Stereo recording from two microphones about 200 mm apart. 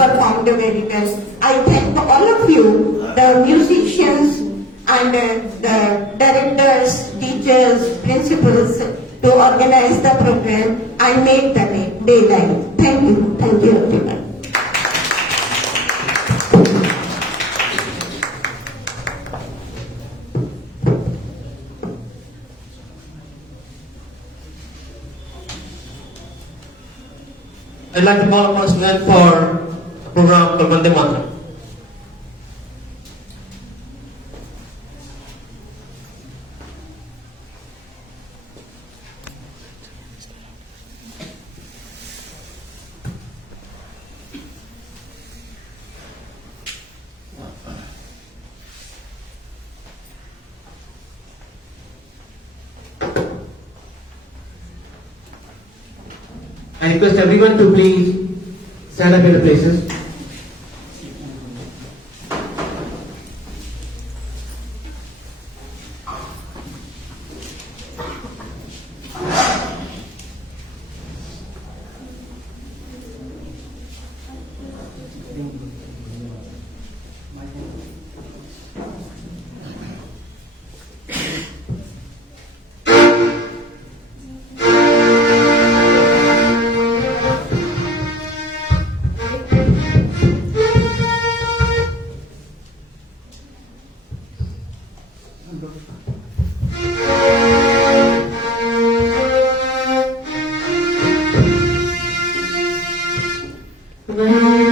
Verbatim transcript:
perform the very best. I thank all of you, the musicians and uh, the directors, teachers, principals, to organize the program and make the day live. Thank you. Thank you, everyone. I'd like to call upon Sven for a program called Vande Mataram. I request everyone to please stand up in your places.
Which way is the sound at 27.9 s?
45° left (ahead or behind).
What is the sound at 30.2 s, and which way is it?
A man's voice, 45° left (ahead or behind).